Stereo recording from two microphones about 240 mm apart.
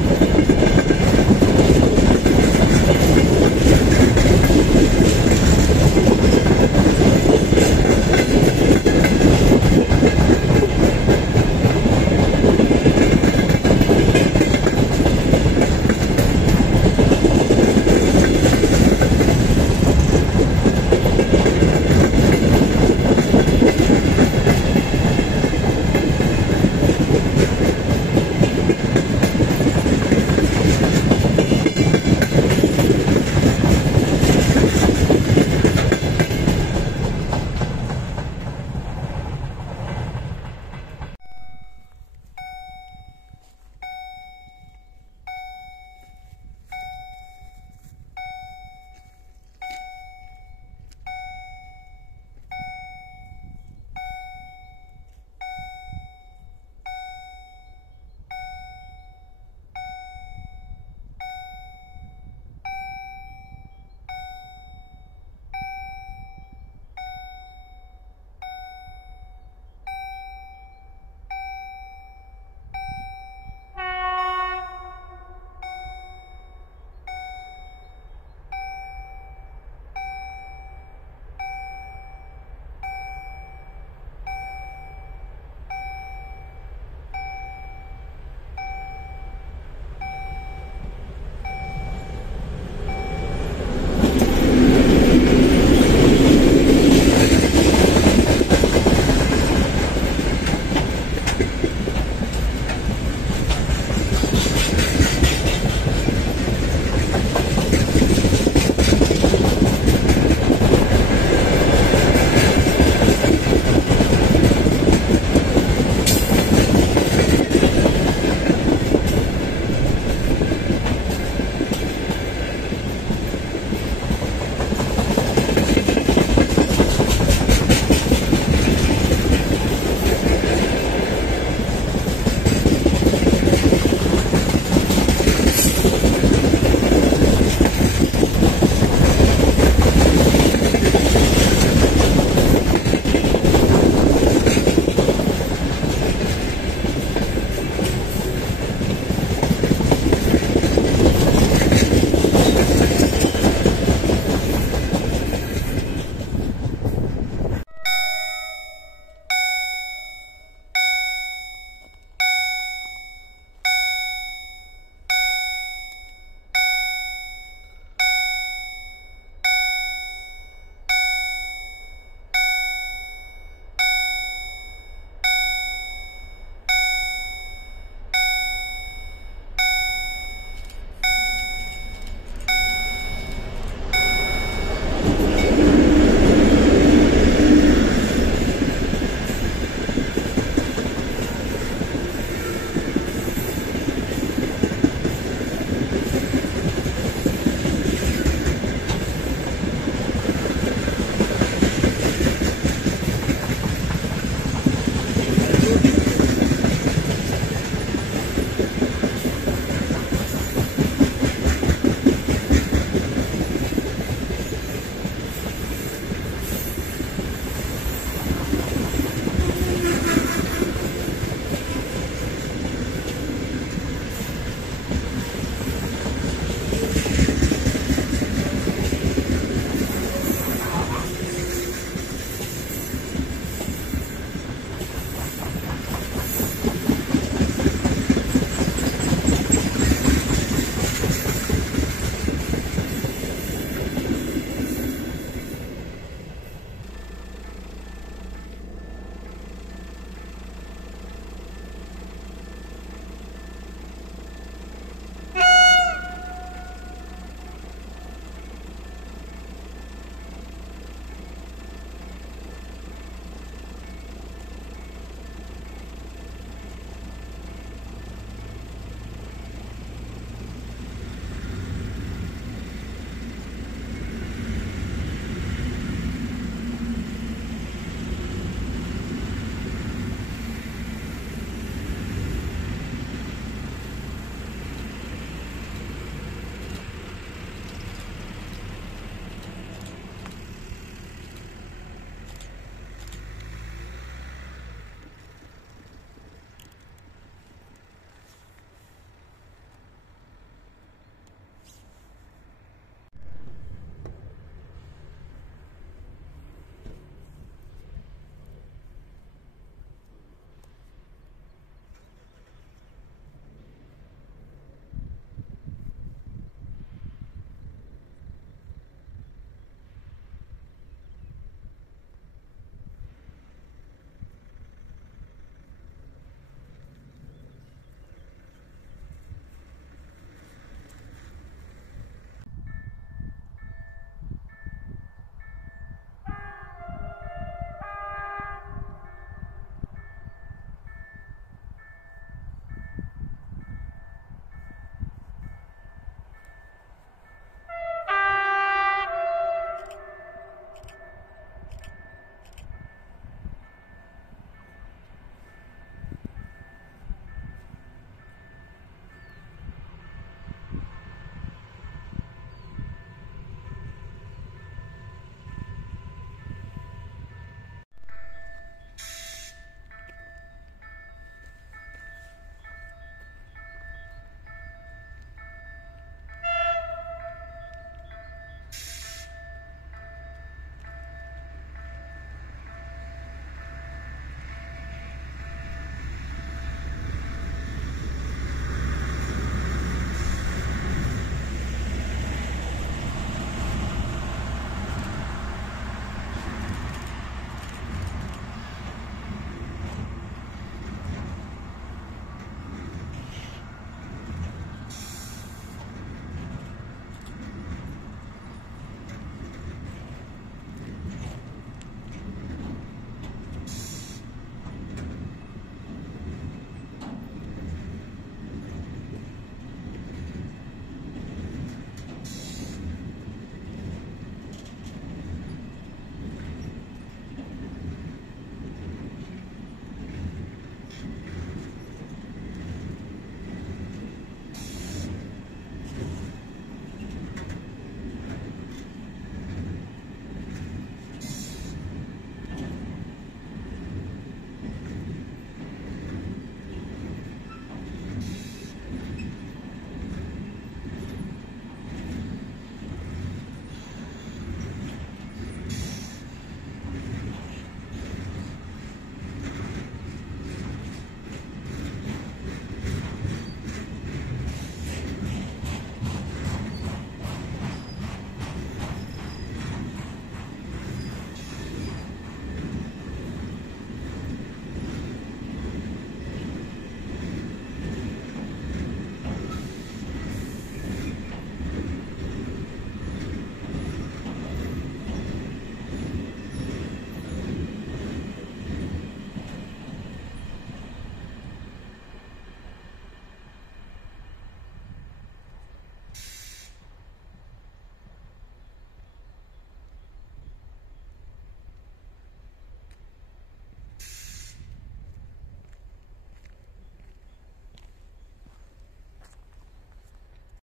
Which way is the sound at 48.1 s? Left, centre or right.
Left.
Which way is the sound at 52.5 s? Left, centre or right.
Left.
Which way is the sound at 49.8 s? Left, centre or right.
Left.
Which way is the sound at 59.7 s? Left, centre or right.
Left.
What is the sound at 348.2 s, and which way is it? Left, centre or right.
Trumpet, centre.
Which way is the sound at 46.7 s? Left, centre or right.
Left.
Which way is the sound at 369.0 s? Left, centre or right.
Right.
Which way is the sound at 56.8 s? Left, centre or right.
Left.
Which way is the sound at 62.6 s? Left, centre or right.
Left.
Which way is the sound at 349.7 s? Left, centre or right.
Left.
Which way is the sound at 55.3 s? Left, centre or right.
Left.